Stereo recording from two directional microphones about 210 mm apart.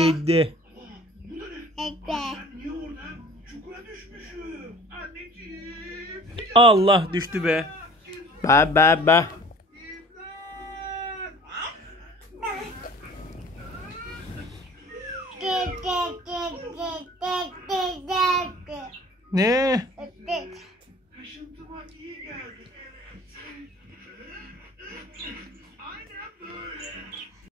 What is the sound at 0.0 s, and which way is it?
Speech, 30° right (ahead or behind).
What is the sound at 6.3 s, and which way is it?
A man's voice, 25° right (ahead or behind).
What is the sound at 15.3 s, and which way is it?
Child singing, centre (ahead or behind).